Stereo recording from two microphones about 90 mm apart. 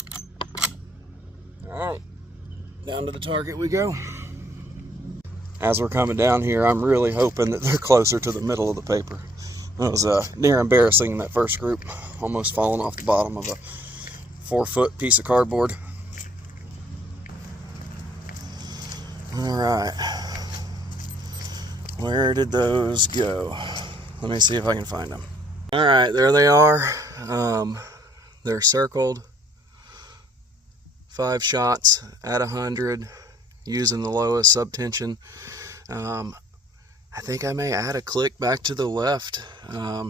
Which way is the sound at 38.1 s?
55° right (ahead or behind).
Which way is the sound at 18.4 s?
50° right (ahead or behind).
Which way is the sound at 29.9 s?
55° right (ahead or behind).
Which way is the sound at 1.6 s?
25° right (ahead or behind).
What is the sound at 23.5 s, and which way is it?
Speech, 60° right (ahead or behind).